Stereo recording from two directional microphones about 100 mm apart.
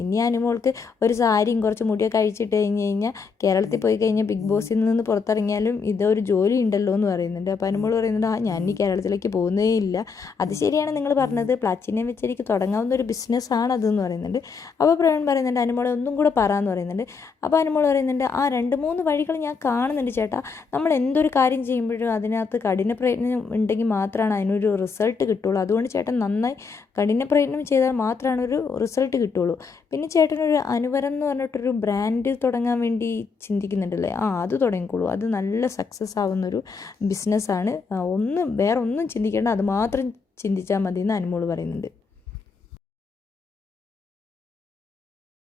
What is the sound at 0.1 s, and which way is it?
A woman's voice, 35° left (ahead or behind).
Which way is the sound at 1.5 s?
20° left (ahead or behind).